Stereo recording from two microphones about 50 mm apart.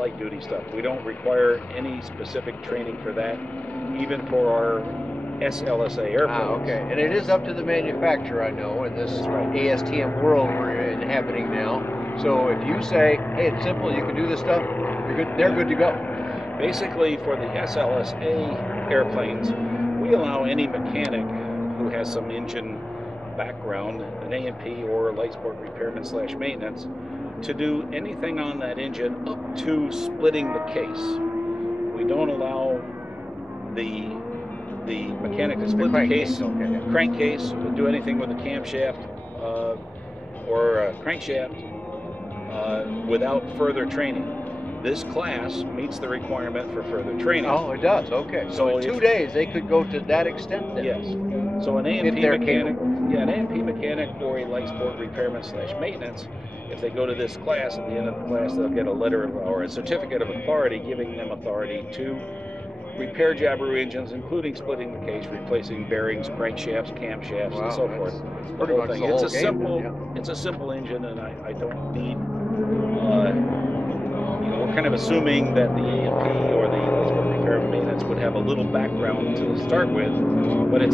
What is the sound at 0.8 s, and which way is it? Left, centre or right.
Speech, centre.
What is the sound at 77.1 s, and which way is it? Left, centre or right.
Vehicle, left.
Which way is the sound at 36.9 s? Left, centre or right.
Centre.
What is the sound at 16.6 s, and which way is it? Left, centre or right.
Speech, centre.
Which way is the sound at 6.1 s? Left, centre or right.
Centre.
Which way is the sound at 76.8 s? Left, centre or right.
Left.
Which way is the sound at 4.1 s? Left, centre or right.
Centre.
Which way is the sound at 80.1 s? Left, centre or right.
Left.